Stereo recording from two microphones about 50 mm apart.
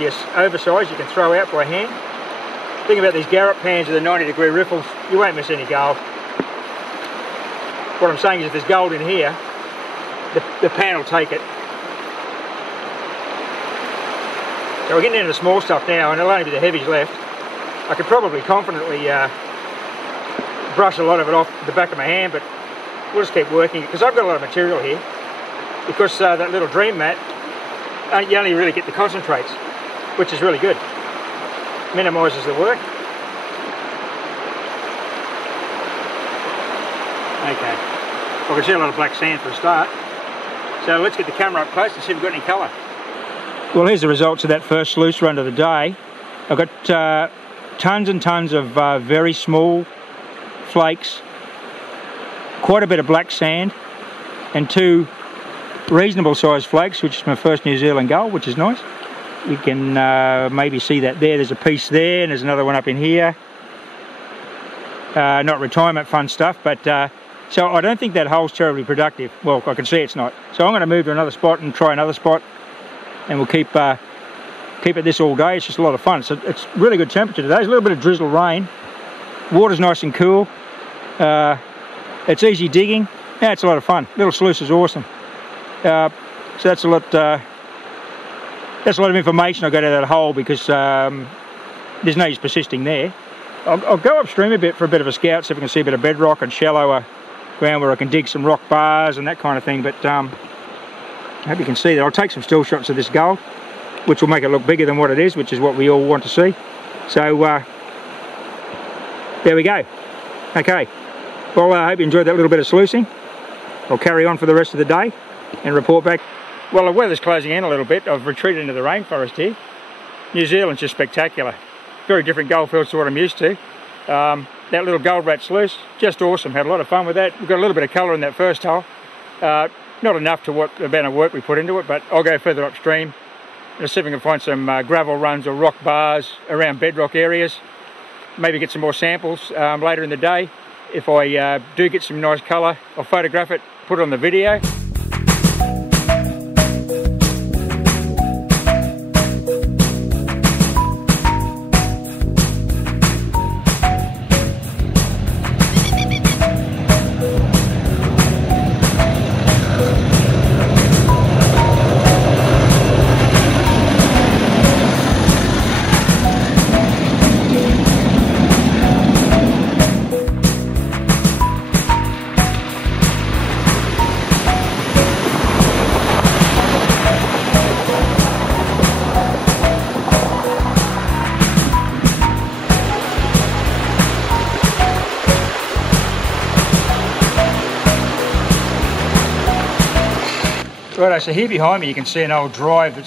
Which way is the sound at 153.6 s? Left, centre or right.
Left.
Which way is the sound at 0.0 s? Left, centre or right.
Centre.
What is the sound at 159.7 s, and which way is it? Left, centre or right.
Vehicle, centre.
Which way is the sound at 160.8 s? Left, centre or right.
Left.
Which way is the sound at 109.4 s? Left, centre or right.
Centre.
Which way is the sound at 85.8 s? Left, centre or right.
Centre.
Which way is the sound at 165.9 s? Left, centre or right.
Left.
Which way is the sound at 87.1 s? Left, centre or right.
Centre.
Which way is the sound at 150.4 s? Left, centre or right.
Left.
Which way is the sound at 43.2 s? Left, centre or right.
Left.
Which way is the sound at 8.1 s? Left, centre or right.
Centre.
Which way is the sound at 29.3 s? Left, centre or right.
Centre.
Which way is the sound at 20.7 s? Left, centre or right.
Centre.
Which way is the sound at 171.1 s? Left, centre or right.
Left.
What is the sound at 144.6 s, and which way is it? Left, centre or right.
Music, left.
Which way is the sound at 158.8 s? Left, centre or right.
Left.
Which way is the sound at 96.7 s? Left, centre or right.
Centre.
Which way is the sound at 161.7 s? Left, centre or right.
Centre.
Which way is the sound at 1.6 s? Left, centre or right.
Centre.